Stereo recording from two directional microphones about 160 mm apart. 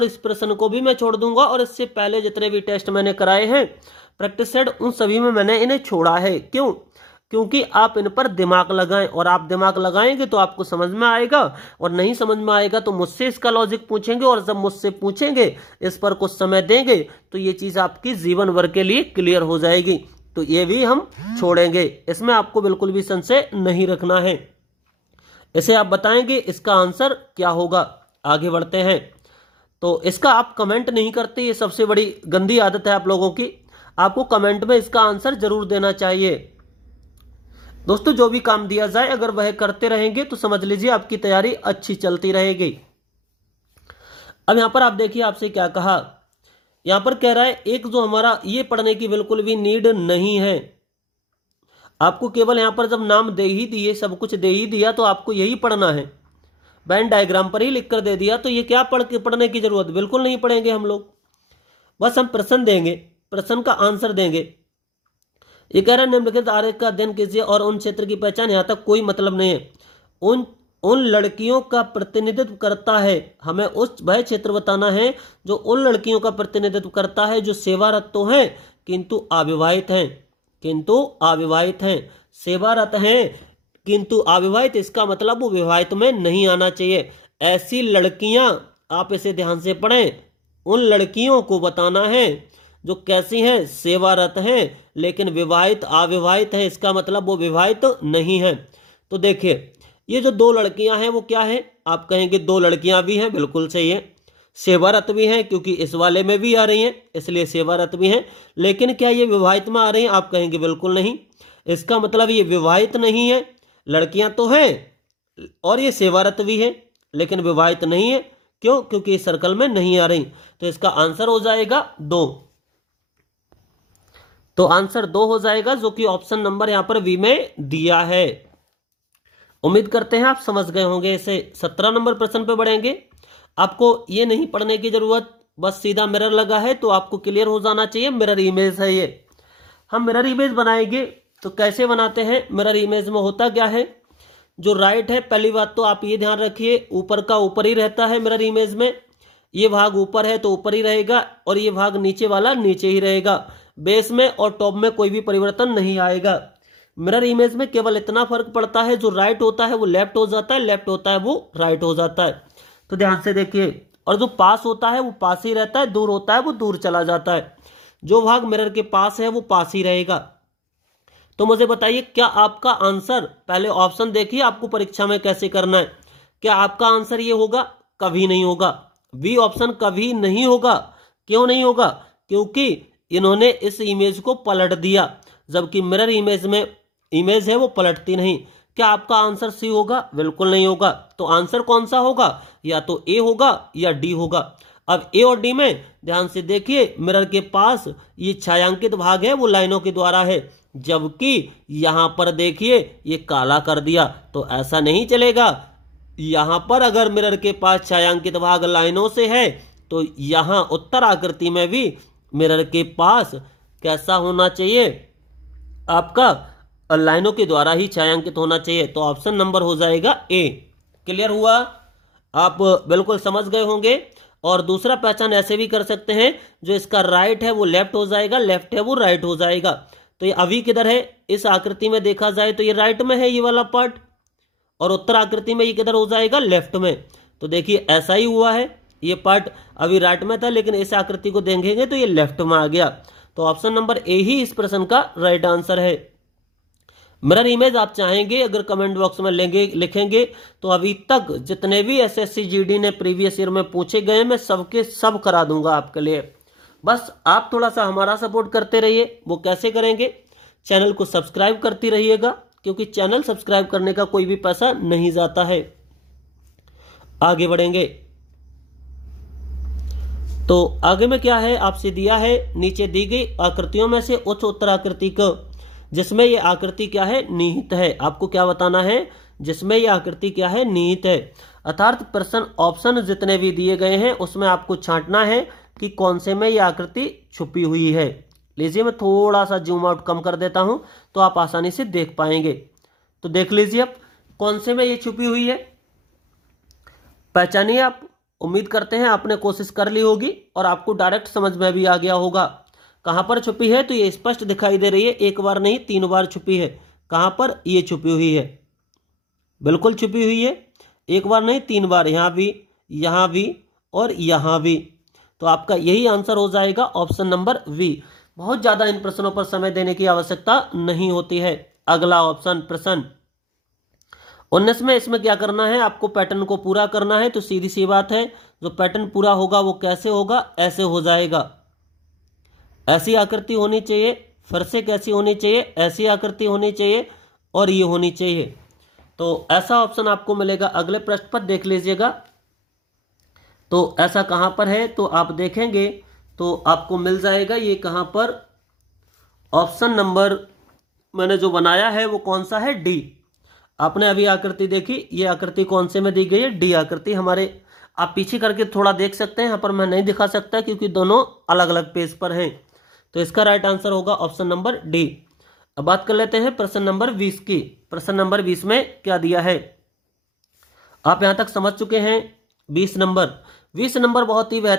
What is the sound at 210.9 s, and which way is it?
A man's voice, 40° left (ahead or behind).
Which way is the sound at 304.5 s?
40° left (ahead or behind).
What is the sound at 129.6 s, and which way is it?
Speech, 35° left (ahead or behind).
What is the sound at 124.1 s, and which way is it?
Speech, 25° left (ahead or behind).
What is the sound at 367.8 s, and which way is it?
Speech, 15° left (ahead or behind).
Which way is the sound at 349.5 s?
20° left (ahead or behind).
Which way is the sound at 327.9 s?
35° left (ahead or behind).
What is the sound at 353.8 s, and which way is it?
Speech, 30° left (ahead or behind).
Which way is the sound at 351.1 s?
Centre (ahead or behind).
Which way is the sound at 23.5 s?
30° left (ahead or behind).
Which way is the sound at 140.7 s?
30° left (ahead or behind).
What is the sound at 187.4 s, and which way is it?
Speech, 45° left (ahead or behind).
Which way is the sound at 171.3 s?
45° left (ahead or behind).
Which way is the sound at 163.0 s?
15° left (ahead or behind).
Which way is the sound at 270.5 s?
35° left (ahead or behind).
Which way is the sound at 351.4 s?
5° left (ahead or behind).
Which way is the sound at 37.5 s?
25° left (ahead or behind).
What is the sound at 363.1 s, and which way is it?
Speech, 35° left (ahead or behind).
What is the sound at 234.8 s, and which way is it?
Speech, 45° left (ahead or behind).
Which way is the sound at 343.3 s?
30° left (ahead or behind).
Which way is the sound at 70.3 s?
35° left (ahead or behind).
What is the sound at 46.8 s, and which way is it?
Speech, 40° left (ahead or behind).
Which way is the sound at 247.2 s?
40° left (ahead or behind).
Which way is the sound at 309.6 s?
45° left (ahead or behind).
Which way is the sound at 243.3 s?
50° left (ahead or behind).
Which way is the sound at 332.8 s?
40° left (ahead or behind).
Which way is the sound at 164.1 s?
40° left (ahead or behind).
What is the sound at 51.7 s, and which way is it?
Speech, 35° left (ahead or behind).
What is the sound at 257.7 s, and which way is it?
Speech, 15° left (ahead or behind).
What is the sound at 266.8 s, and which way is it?
Speech, 40° left (ahead or behind).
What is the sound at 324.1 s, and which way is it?
A man's voice, 25° left (ahead or behind).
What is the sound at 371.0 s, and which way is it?
Speech, 25° left (ahead or behind).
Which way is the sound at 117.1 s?
40° left (ahead or behind).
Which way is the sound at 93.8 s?
45° left (ahead or behind).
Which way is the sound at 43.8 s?
30° left (ahead or behind).